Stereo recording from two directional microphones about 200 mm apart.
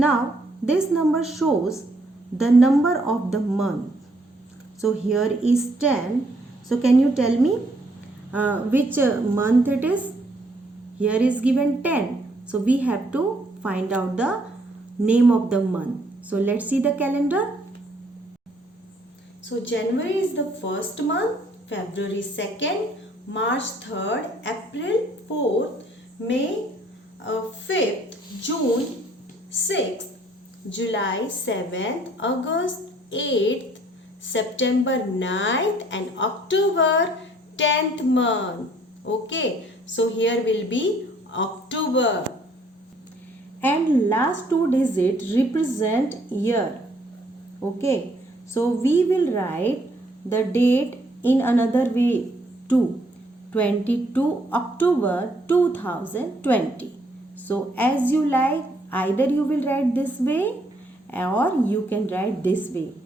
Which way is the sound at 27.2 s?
65° left (ahead or behind).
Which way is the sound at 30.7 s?
65° left (ahead or behind).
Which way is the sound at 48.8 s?
10° left (ahead or behind).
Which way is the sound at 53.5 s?
5° left (ahead or behind).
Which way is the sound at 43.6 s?
10° left (ahead or behind).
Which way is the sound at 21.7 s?
65° left (ahead or behind).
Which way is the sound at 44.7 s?
10° left (ahead or behind).